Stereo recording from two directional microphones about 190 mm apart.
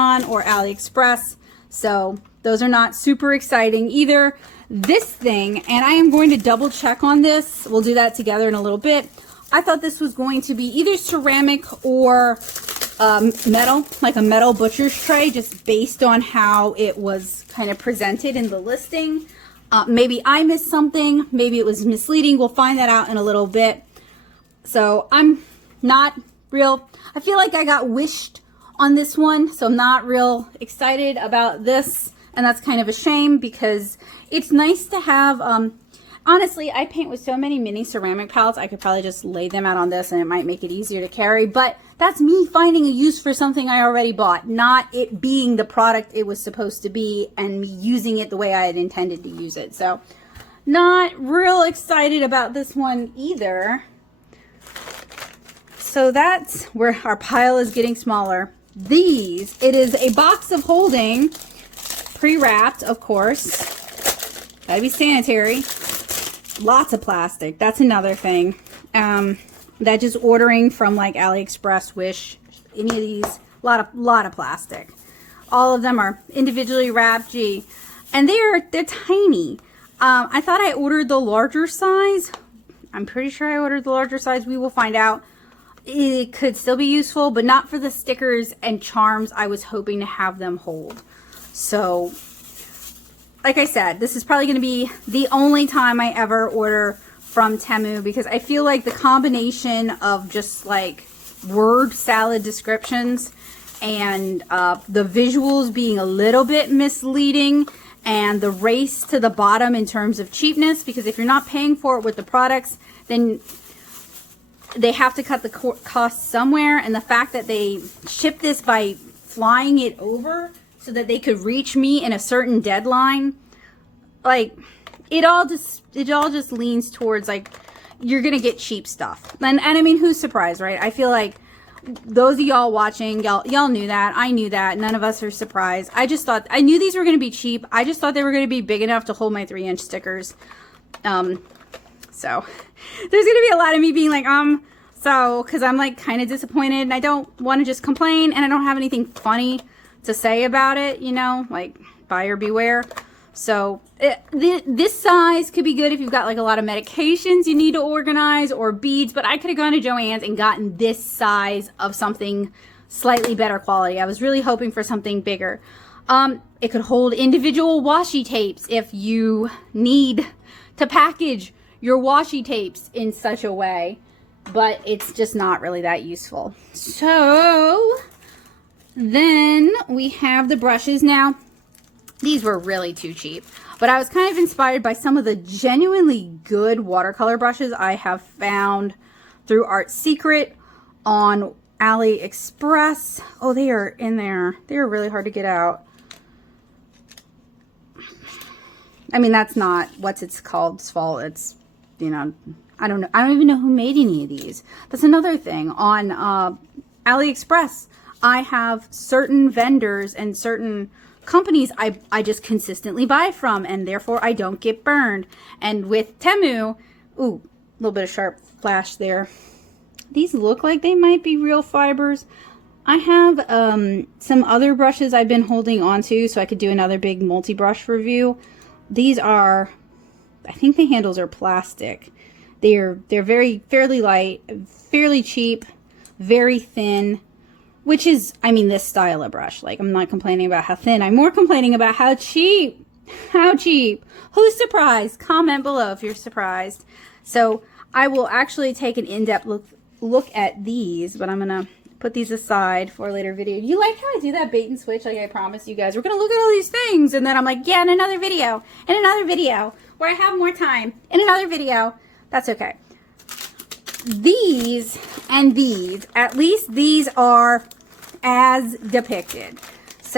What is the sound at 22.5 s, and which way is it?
Speech, 35° right (ahead or behind).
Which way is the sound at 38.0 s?
30° right (ahead or behind).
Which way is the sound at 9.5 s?
15° right (ahead or behind).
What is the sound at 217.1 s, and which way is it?
A woman's voice, 10° right (ahead or behind).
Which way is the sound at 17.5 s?
20° right (ahead or behind).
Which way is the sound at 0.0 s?
35° left (ahead or behind).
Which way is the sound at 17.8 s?
5° left (ahead or behind).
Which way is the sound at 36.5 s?
5° left (ahead or behind).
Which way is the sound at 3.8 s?
30° right (ahead or behind).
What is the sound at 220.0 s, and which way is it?
Speech, 45° right (ahead or behind).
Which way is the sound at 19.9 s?
Centre (ahead or behind).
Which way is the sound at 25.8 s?
20° right (ahead or behind).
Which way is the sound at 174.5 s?
30° right (ahead or behind).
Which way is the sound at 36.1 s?
15° right (ahead or behind).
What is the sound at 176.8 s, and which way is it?
Speech, 55° right (ahead or behind).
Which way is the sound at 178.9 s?
50° right (ahead or behind).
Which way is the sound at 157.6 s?
5° left (ahead or behind).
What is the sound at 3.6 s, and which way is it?
A woman's voice, 15° right (ahead or behind).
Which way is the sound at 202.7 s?
15° right (ahead or behind).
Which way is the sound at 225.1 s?
45° right (ahead or behind).